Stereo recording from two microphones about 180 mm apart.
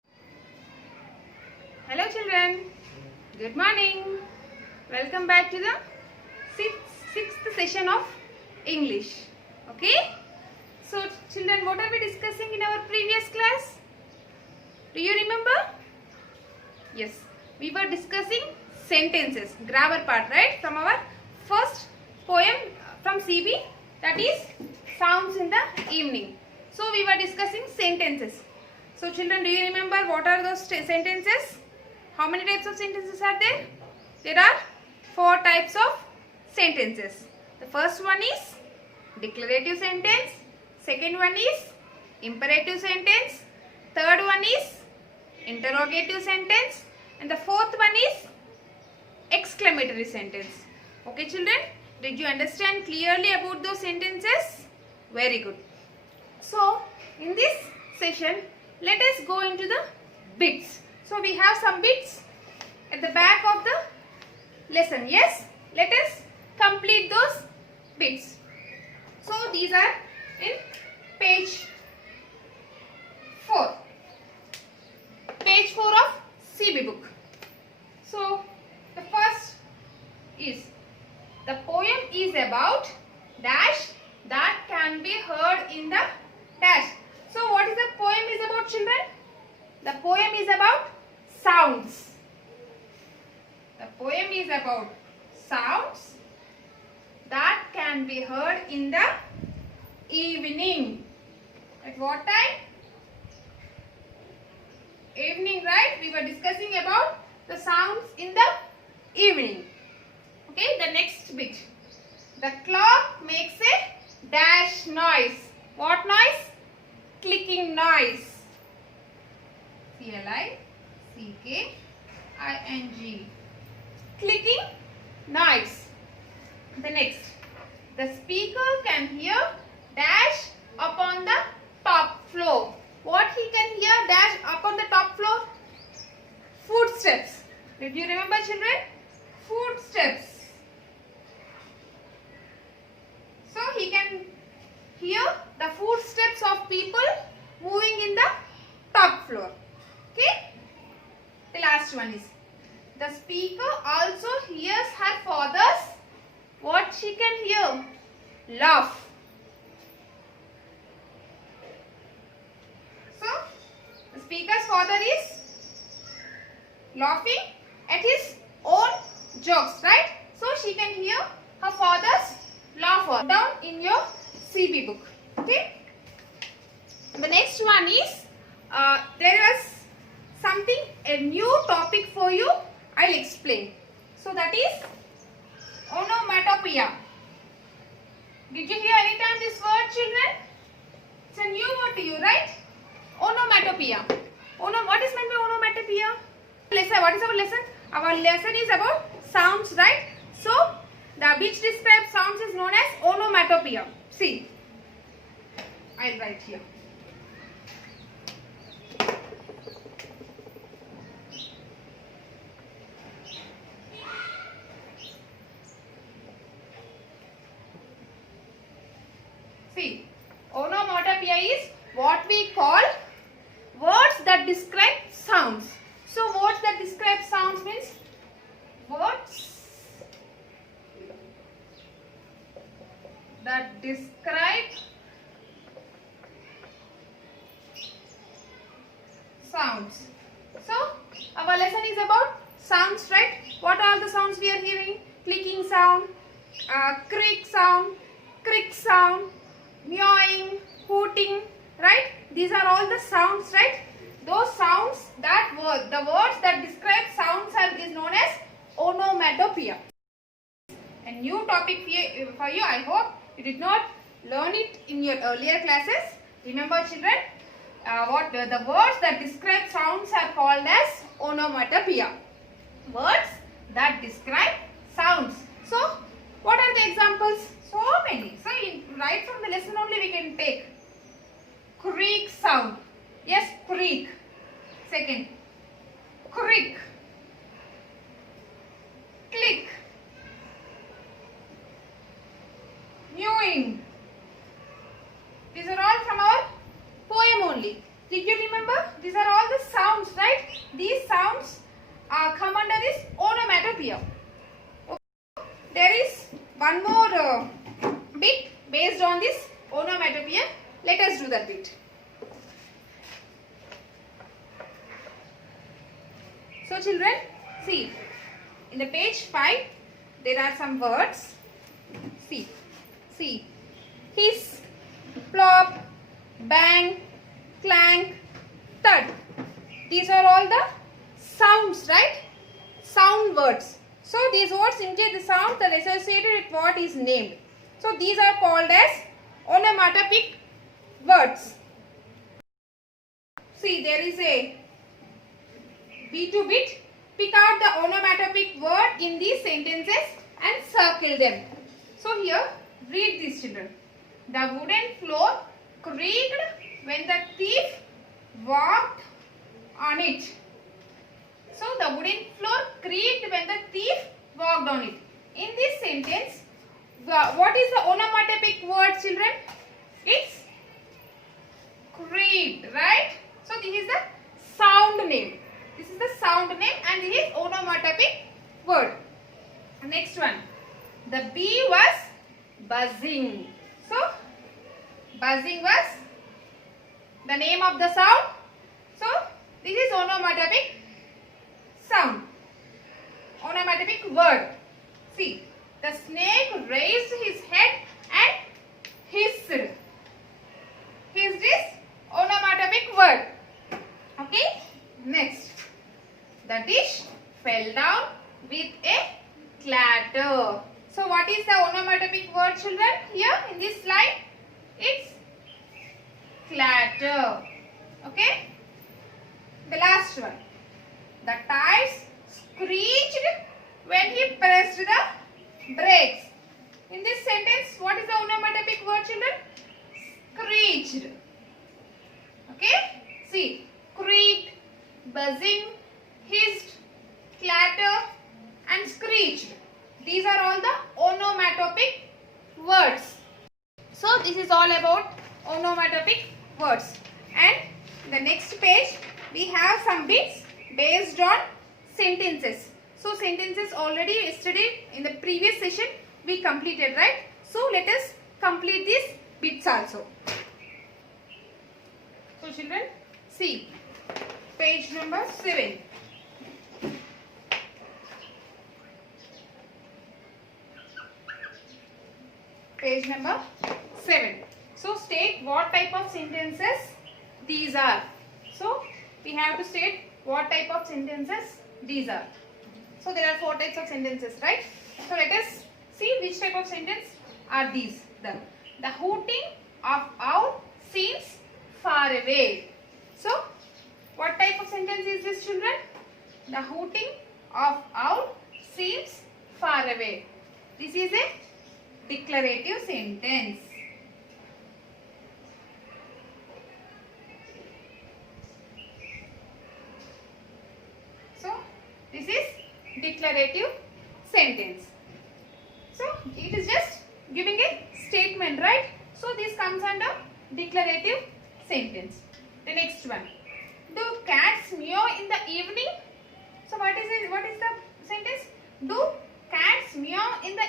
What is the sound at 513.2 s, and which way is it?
A woman's voice, 20° left (ahead or behind).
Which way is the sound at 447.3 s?
15° left (ahead or behind).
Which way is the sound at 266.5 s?
10° left (ahead or behind).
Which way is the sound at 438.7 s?
10° left (ahead or behind).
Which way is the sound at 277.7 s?
10° left (ahead or behind).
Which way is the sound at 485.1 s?
10° left (ahead or behind).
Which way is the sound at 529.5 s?
10° left (ahead or behind).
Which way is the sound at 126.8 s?
10° left (ahead or behind).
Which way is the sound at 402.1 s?
5° right (ahead or behind).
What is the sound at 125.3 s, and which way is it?
A woman's voice, 20° left (ahead or behind).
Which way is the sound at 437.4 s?
5° left (ahead or behind).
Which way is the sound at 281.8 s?
5° left (ahead or behind).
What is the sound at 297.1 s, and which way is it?
A child's voice, 25° left (ahead or behind).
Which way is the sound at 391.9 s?
10° left (ahead or behind).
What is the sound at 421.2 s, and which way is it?
A woman's voice, 10° left (ahead or behind).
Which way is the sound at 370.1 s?
15° left (ahead or behind).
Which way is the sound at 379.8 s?
10° left (ahead or behind).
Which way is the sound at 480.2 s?
10° left (ahead or behind).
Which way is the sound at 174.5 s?
20° left (ahead or behind).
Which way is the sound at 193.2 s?
25° left (ahead or behind).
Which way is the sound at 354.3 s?
10° left (ahead or behind).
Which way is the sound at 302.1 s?
10° left (ahead or behind).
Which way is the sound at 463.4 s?
15° left (ahead or behind).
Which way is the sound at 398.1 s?
5° left (ahead or behind).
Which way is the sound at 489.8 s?
5° left (ahead or behind).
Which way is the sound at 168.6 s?
20° left (ahead or behind).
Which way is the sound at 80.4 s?
10° left (ahead or behind).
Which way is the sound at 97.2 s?
5° left (ahead or behind).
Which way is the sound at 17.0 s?
5° left (ahead or behind).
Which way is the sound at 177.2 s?
25° left (ahead or behind).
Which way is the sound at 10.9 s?
10° left (ahead or behind).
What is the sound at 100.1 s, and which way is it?
A woman's voice, 15° left (ahead or behind).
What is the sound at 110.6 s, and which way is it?
A woman's voice, 10° left (ahead or behind).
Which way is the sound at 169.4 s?
20° left (ahead or behind).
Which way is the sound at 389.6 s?
10° left (ahead or behind).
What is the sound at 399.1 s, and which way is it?
A woman's voice, centre (ahead or behind).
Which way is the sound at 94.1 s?
Centre (ahead or behind).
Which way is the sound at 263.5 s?
15° left (ahead or behind).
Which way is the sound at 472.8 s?
20° left (ahead or behind).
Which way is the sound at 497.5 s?
10° left (ahead or behind).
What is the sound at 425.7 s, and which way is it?
A woman's voice, 15° left (ahead or behind).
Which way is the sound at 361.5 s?
10° left (ahead or behind).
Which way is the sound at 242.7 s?
15° left (ahead or behind).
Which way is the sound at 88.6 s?
15° left (ahead or behind).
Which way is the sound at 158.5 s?
10° left (ahead or behind).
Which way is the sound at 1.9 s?
10° left (ahead or behind).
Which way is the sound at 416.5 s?
5° right (ahead or behind).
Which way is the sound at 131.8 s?
5° left (ahead or behind).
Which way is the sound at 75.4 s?
30° left (ahead or behind).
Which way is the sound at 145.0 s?
Centre (ahead or behind).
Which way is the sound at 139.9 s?
Centre (ahead or behind).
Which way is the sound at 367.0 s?
15° left (ahead or behind).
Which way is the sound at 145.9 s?
20° left (ahead or behind).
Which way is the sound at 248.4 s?
15° left (ahead or behind).